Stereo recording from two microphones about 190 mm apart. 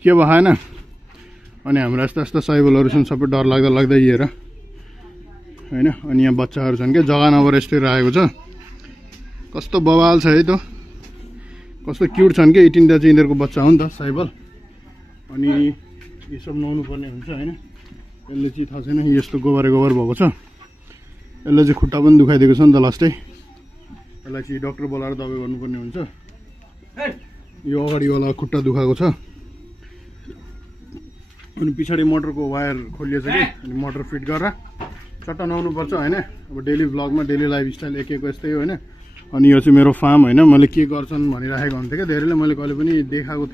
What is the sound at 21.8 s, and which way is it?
A man's voice, 15° right (ahead or behind).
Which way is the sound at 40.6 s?
40° left (ahead or behind).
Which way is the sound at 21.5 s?
15° right (ahead or behind).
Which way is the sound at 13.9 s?
30° left (ahead or behind).